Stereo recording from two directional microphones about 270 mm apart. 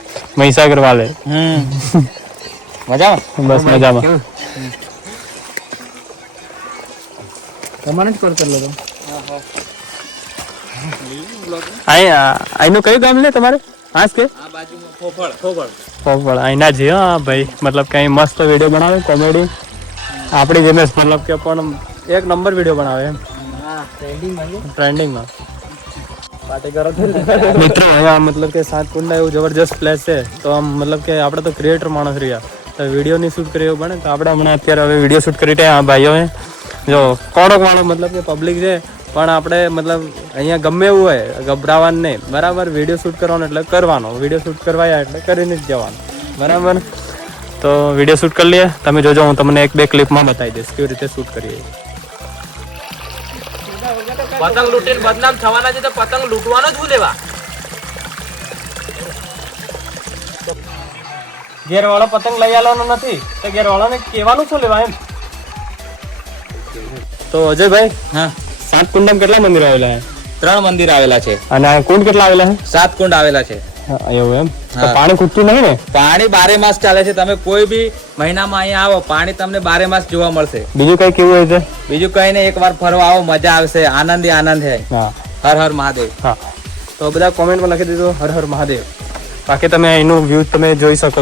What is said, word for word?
મહીસાગર વાલે હમ મજામાં બસ મજામાં તમારે જ કોલ કરી લો હા હા આઈ આઈનો કયું ગામ લે તમારે હાસ કે આ બાજુમાં ફોફળ ફોફળ ફોફળ આઈના છે હા ભાઈ મતલબ કઈ મસ્ત વિડિયો બનાવે કોમેડી આપણી જેમ મતલબ કે પણ એક નંબર વિડિયો બનાવે એમ હા ટ્રેન્ડિંગ માં ટ્રેન્ડિંગ માં પાર્ટી કરો મિત્રો અહીંયા મતલબ કે સાતકુંડા એવું જબરજસ્ત પ્લેસ છે તો આમ મતલબ કે આપણે તો ક્રિએટર માણસ રહ્યા તો વિડીયો ની શૂટ કરી એવું બને તો આપણે હમણાં અત્યારે હવે વિડીયો શૂટ કરી રહ્યા ભાઈઓએ જો કોડોક વાળો મતલબ કે પબ્લિક છે પણ આપણે મતલબ અહીંયા ગમે એવું હોય ગભરાવાનું નહીં બરાબર વિડીયો શૂટ કરવાનો એટલે કરવાનો વિડીયો શૂટ કરવાયા એટલે કરીને જ જવાનું બરાબર તો વિડીયો શૂટ કરી લઈએ તમે જોજો હું તમને એક બે ક્લિપમાં બતાવી દઈશ કેવી રીતે શૂટ કરીએ પતંગ લૂંટીને બદનામ થવાના છે તો પતંગ લૂંટવાનો જ ભૂલેવા ઘેર વાળો પતંગ લઈ આવવાનો નથી તો ઘેર વાળાને કહેવાનું શું લેવા એમ તો અજયભાઈ હા સાતકુંડમાં કેટલા મંદિર આવેલા છે ત્રણ મંદિર આવેલા છે અને કુંડ કેટલા આવેલા છે સાત કુંડ આવેલા છે એવું એમ તો પાણી ખૂટતું નહીં ને પાણી બારે માસ ચાલે છે તમે કોઈ બી મહિનામાં અહીંયા આવો પાણી તમને બારે માસ જોવા મળશે બીજું કઈ કેવું હોય છે બીજું કઈ નહીં એકવાર ફરવા આવો મજા આવશે આનંદ આનંદ છે હર હર મહાદેવ હા તો બધા કોમેન્ટમાં લખી દીધું હર હર મહાદેવ બાકી તમે એનું વ્યૂ તમે જોઈ શકો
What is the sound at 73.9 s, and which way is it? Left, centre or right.
Speech, centre.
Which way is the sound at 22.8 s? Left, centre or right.
Centre.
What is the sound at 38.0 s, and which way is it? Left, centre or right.
Speech, centre.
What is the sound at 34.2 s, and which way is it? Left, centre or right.
A man's voice, left.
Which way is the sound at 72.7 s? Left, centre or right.
Centre.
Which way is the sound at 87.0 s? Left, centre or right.
Centre.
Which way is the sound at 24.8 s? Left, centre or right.
Centre.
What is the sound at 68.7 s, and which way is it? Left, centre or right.
A man's voice, right.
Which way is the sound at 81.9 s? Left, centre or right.
Centre.